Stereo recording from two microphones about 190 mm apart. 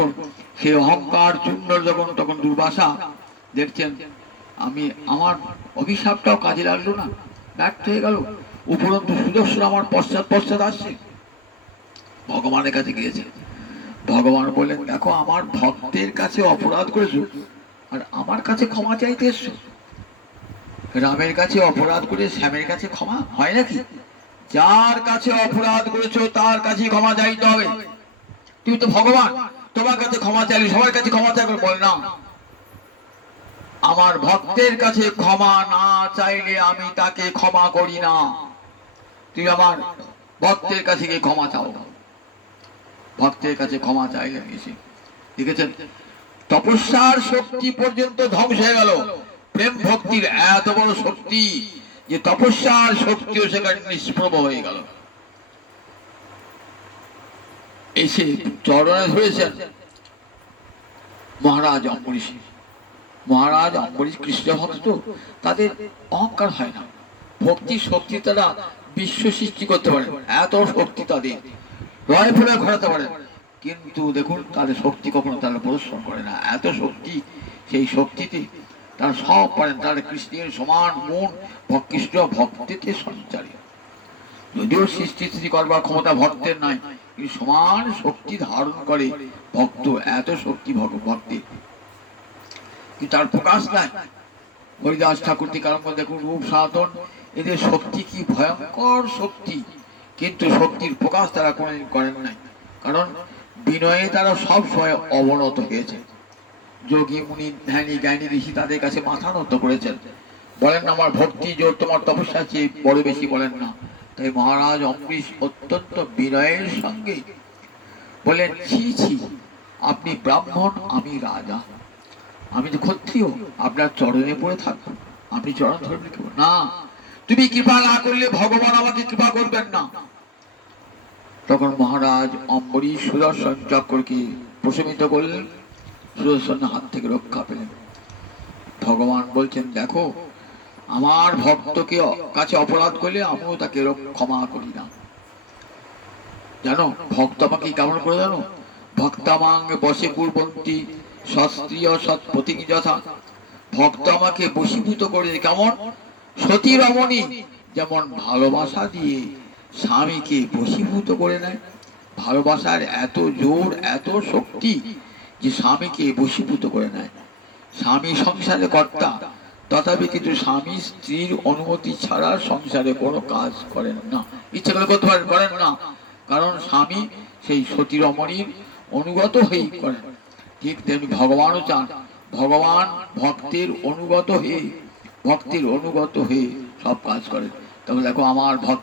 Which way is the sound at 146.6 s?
60° left (ahead or behind).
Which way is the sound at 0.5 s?
60° left (ahead or behind).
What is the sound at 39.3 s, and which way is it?
A man's voice, 55° left (ahead or behind).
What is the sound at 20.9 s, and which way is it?
Speech, 55° left (ahead or behind).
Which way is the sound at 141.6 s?
60° left (ahead or behind).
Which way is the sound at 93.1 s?
55° left (ahead or behind).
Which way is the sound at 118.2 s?
60° left (ahead or behind).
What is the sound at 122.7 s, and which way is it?
A man's voice, 60° left (ahead or behind).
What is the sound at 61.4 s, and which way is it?
Speech, 60° left (ahead or behind).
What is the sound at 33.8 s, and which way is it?
A man's voice, 55° left (ahead or behind).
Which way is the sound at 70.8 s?
55° left (ahead or behind).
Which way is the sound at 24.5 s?
60° left (ahead or behind).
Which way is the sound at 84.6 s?
60° left (ahead or behind).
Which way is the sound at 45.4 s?
60° left (ahead or behind).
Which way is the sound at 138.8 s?
60° left (ahead or behind).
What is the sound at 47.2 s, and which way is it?
Speech, 60° left (ahead or behind).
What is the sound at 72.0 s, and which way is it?
Speech, 55° left (ahead or behind).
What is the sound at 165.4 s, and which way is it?
A man's voice, 60° left (ahead or behind).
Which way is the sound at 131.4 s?
55° left (ahead or behind).